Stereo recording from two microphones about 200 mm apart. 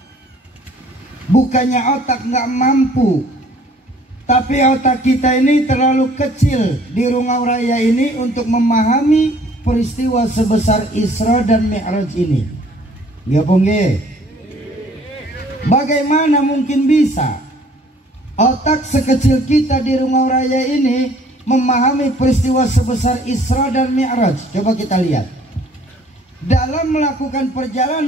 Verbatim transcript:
Bukannya otak nggak mampu, tapi otak kita ini terlalu kecil di Rungau Raya ini untuk memahami peristiwa sebesar Isra dan Mi'raj ini. Ya pongge. Bagaimana mungkin bisa otak sekecil kita di Rungau Raya ini memahami peristiwa sebesar Isra dan Mi'raj? Coba kita lihat. Dalam melakukan perjalanan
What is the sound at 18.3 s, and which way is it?
Speech, 35° left (ahead or behind).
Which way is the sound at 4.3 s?
35° left (ahead or behind).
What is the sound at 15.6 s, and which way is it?
Speech, 35° left (ahead or behind).